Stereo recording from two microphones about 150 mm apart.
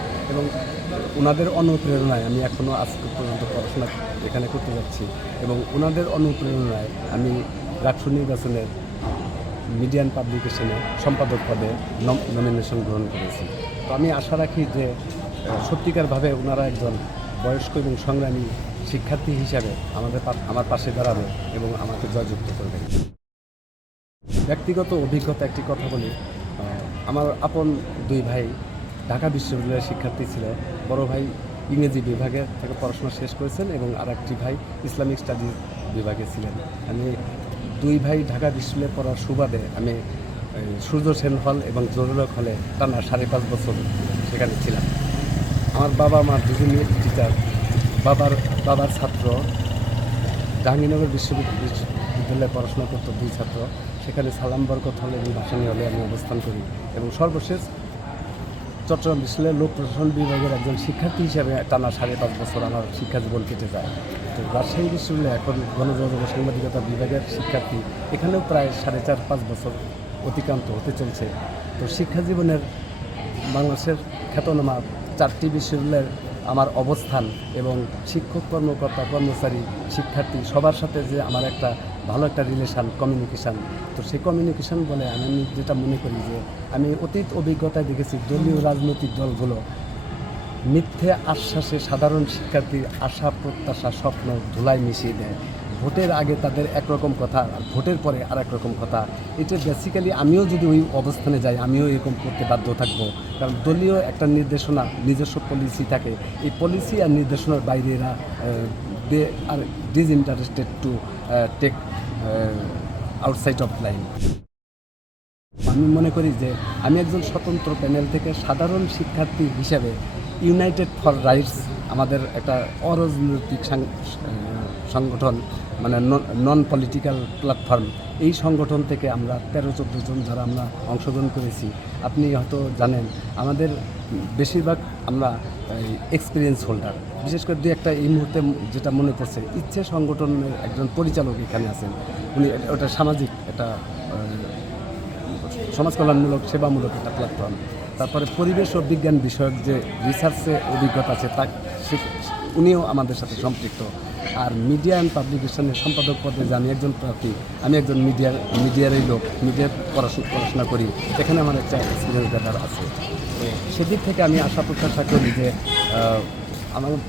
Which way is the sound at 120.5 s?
40° right (ahead or behind).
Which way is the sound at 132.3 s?
30° right (ahead or behind).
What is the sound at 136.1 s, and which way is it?
A man's voice, 45° right (ahead or behind).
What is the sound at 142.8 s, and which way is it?
A man's voice, 35° right (ahead or behind).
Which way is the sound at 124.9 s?
40° right (ahead or behind).